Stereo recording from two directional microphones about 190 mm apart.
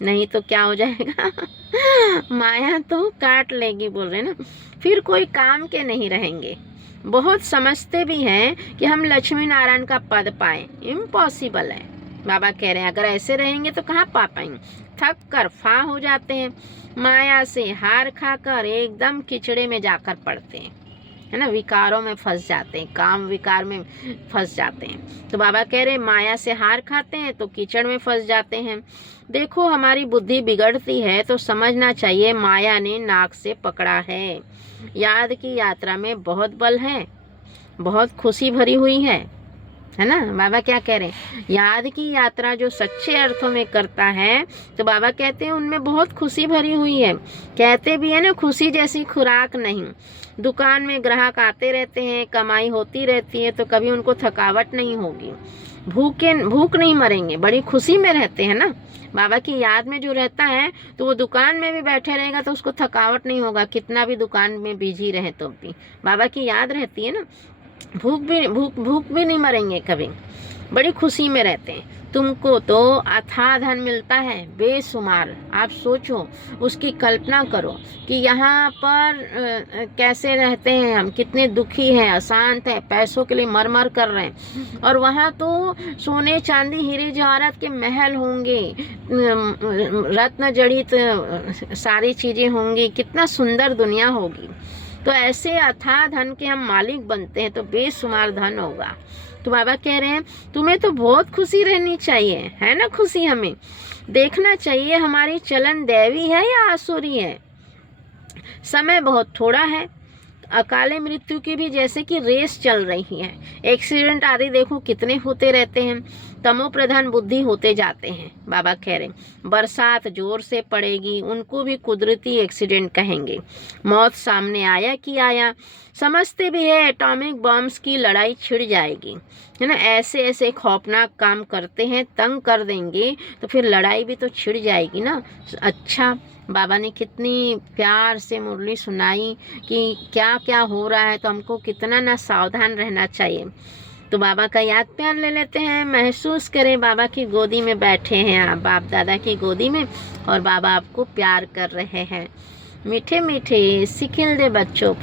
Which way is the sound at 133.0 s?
15° right (ahead or behind).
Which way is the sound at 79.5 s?
20° right (ahead or behind).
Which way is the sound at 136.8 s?
15° right (ahead or behind).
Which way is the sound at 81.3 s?
15° right (ahead or behind).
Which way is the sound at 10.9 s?
15° right (ahead or behind).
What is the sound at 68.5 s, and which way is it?
Speech, 20° right (ahead or behind).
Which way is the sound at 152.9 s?
15° right (ahead or behind).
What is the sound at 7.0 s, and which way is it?
Speech, 15° right (ahead or behind).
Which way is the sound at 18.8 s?
15° right (ahead or behind).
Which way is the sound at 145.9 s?
15° right (ahead or behind).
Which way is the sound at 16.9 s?
20° right (ahead or behind).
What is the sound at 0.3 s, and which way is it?
Speech, 15° right (ahead or behind).